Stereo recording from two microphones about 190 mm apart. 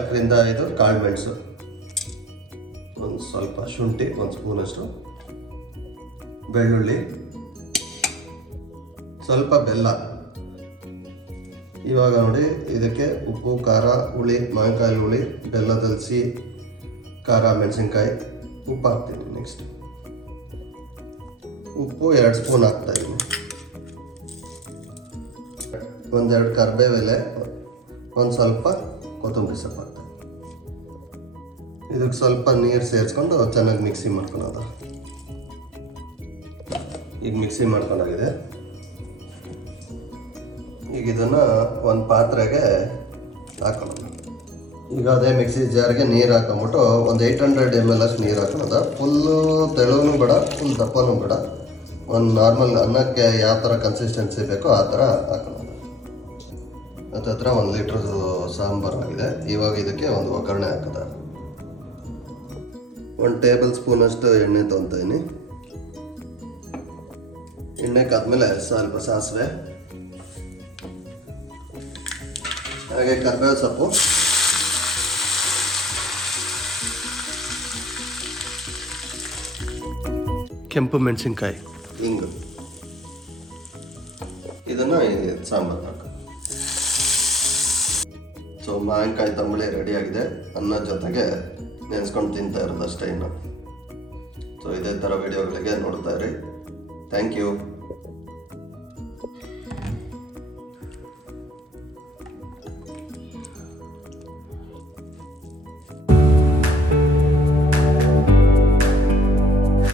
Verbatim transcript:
ಅದರಿಂದ ಇದು ಕಾಳು ಮೆಣಸು, ಒಂದು ಸ್ವಲ್ಪ ಶುಂಠಿ ಒಂದು ಸ್ಪೂನಷ್ಟು, ಬೆಳ್ಳುಳ್ಳಿ, ಸ್ವಲ್ಪ ಬೆಲ್ಲ. ಇವಾಗ ನೋಡಿ ಇದಕ್ಕೆ ಉಪ್ಪು, ಖಾರ, ಹುಳಿ, ಮಾವಿನಕಾಯಿ ಹುಳಿ, ಬೆಲ್ಲ ದಲಸಿ, ಖಾರ, ಮೆಣಸಿನ್ಕಾಯಿ, ಉಪ್ಪು ಹಾಕ್ತೀನಿ. ನೆಕ್ಸ್ಟ್ ಉಪ್ಪು ಎರಡು ಸ್ಪೂನ್ ಹಾಕ್ತಾಯಿದ್ದೀನಿ. ಒಂದೆರಡು ಕರಿಬೇವೆಲೆ, ಒಂದು ಸ್ವಲ್ಪ ಕೊತ್ತಂಬರಿ ಸೊಪ್ಪು ಹಾಕ್ತೀನಿ. ಇದಕ್ಕೆ ಸ್ವಲ್ಪ ನೀರು ಸೇರಿಸ್ಕೊಂಡು ಚೆನ್ನಾಗಿ ಮಿಕ್ಸಿ ಮಾಡ್ಕೊಳೋದು. ಈಗ ಮಿಕ್ಸಿ ಮಾಡ್ಕೊಂಡಾಗಿದೆ. ಈಗ ಇದನ್ನು ಒಂದು ಪಾತ್ರೆಗೆ ಹಾಕೊಳ್ಳೋದು. ಈಗ ಅದೇ ಮಿಕ್ಸಿ ಜಾರ್ಗೆ ನೀರು ಹಾಕೊಂಬಿಟ್ಟು ಒಂದು ಏಯ್ಟ್ ಹಂಡ್ರೆಡ್ ಎಮ್ ಎಲ್ ಅಷ್ಟು ನೀರು ಹಾಕೊಳ್ಳೋದು. ಫುಲ್ಲು ತೆಳುವೂ ಬೇಡ, ಫುಲ್ ದಪ್ಪನೂ ಬೇಡ, ಒಂದು ನಾರ್ಮಲ್ ಅನ್ನಕ್ಕೆ ಯಾವ ಥರ ಕನ್ಸಿಸ್ಟೆನ್ಸಿ ಬೇಕೋ ಆ ಥರ ಹಾಕೊಳ್ಳೋದು. ಹತ್ತತ್ರ ಒಂದು ಲೀಟ್ರ್ ಸಾಂಬಾರು ಆಗಿದೆ. ಇವಾಗ ಇದಕ್ಕೆ ಒಂದು ಒಗ್ಗರಣೆ ಹಾಕೋದ. ಒಂದು ಟೇಬಲ್ ಸ್ಪೂನಷ್ಟು ಎಣ್ಣೆ ತೊಗೊತೀನಿ. ಎಣ್ಣೆ ಕಾದ್ಮೇಲೆ ಸ್ವಲ್ಪ ಸಾಸಿವೆ, ಹಾಗೆ ಕರಿಬೇವು ಸೊಪ್ಪು, ಕೆಂಪು ಮೆಣಸಿನ್ಕಾಯಿ, ಹಿಂಗು. ಇದನ್ನು ಸಾಂಬಾರು ಹಾಕ. ಸೊ ಮಾವಿನಕಾಯಿ ತಂಬಳಿ ರೆಡಿಯಾಗಿದೆ. ಅನ್ನ ಜೊತೆಗೆ ನೆನೆಸ್ಕೊಂಡು ತಿಂತಾ ಇರೋದು ಅಷ್ಟೇ ಇನ್ನು. ಸೊ ಇದೇ ಥರ ವಿಡಿಯೋಗಳಿಗೆ ನೋಡ್ತಾ ಇರಿ. Thank you.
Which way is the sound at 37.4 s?
15° right (ahead or behind).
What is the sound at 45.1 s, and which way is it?
A man's voice, centre (ahead or behind).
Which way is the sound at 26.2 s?
20° right (ahead or behind).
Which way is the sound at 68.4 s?
Centre (ahead or behind).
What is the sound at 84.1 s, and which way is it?
Music, centre (ahead or behind).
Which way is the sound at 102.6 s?
Centre (ahead or behind).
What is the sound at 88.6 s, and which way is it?
A man's voice, 5° left (ahead or behind).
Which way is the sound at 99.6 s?
Centre (ahead or behind).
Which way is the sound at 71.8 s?
Centre (ahead or behind).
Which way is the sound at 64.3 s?
15° right (ahead or behind).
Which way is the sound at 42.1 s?
Centre (ahead or behind).